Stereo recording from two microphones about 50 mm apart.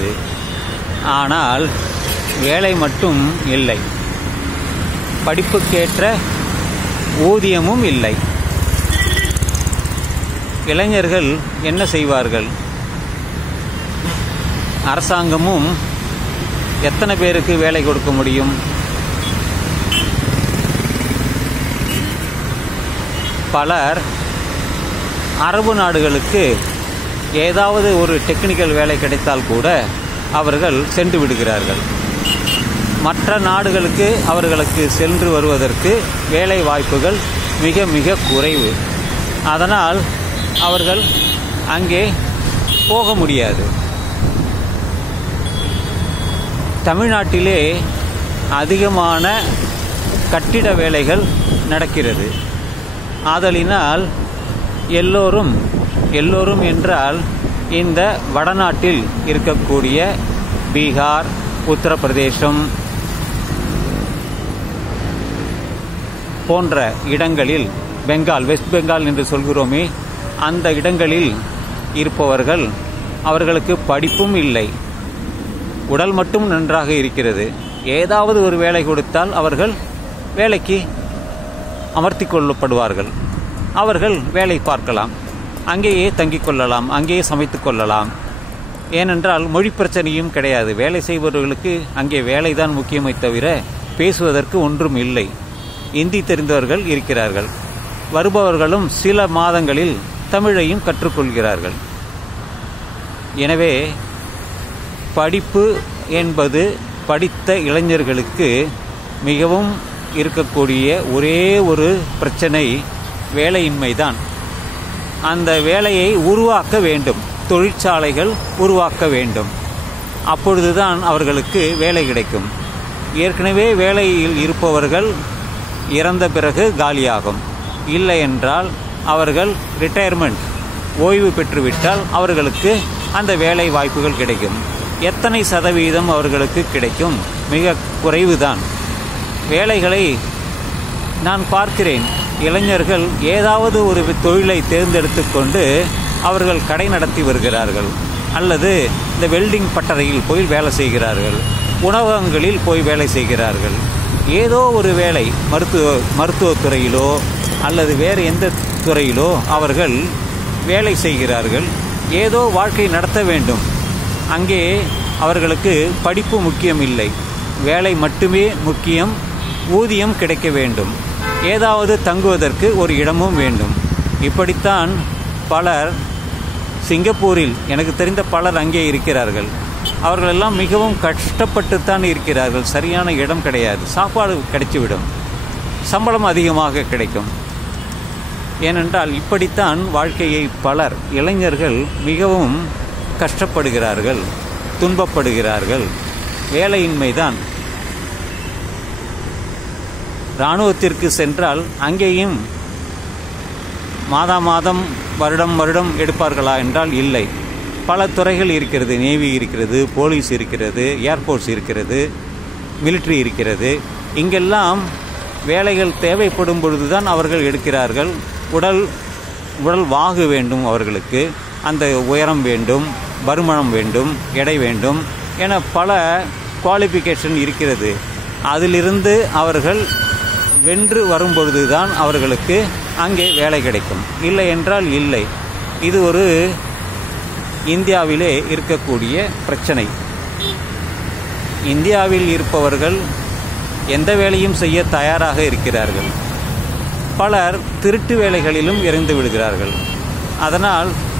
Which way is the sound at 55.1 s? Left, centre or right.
Left.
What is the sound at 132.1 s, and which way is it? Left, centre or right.
Speech, centre.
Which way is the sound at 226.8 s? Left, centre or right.
Centre.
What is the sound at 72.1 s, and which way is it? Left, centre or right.
Speech, left.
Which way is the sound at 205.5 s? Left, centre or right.
Centre.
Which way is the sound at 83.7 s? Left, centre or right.
Centre.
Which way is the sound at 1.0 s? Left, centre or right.
Centre.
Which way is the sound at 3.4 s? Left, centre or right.
Left.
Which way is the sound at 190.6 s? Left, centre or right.
Right.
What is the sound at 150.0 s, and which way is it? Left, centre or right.
Speech, centre.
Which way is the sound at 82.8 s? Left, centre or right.
Centre.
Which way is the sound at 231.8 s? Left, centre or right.
Centre.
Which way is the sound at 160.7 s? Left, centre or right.
Centre.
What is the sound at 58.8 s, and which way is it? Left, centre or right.
Speech, left.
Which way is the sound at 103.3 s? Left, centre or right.
Centre.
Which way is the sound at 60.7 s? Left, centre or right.
Centre.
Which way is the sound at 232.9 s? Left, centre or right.
Right.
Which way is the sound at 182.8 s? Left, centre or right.
Centre.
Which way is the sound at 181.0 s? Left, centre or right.
Centre.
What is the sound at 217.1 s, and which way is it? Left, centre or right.
Speech, centre.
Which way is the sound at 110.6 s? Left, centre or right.
Centre.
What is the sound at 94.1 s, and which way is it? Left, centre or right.
Speech, left.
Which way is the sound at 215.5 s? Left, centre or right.
Right.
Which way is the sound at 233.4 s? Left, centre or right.
Centre.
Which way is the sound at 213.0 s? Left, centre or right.
Right.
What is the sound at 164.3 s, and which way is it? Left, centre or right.
Speech, centre.